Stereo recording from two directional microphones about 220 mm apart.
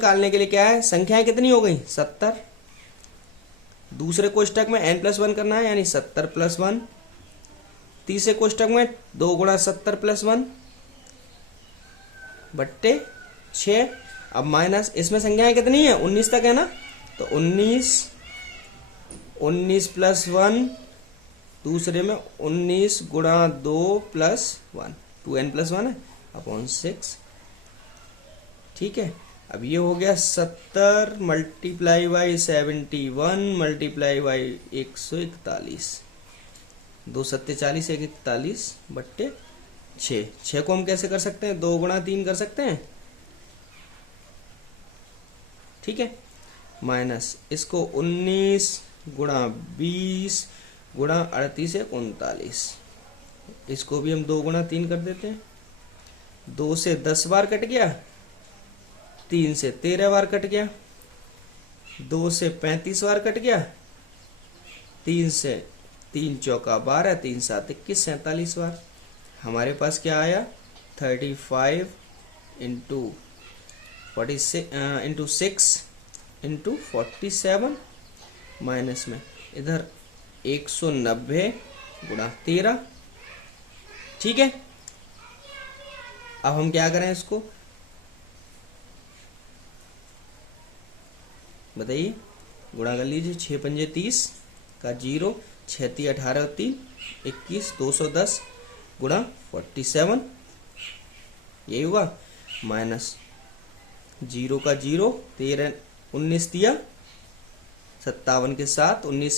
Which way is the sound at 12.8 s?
45° left (ahead or behind).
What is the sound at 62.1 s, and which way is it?
Speech, 50° left (ahead or behind).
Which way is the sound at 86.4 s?
45° left (ahead or behind).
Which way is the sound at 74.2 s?
45° left (ahead or behind).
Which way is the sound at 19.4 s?
45° left (ahead or behind).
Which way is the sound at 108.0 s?
45° left (ahead or behind).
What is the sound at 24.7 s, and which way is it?
Speech, 50° left (ahead or behind).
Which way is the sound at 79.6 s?
45° left (ahead or behind).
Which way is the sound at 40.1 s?
45° left (ahead or behind).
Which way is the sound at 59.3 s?
45° left (ahead or behind).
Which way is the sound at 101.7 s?
45° left (ahead or behind).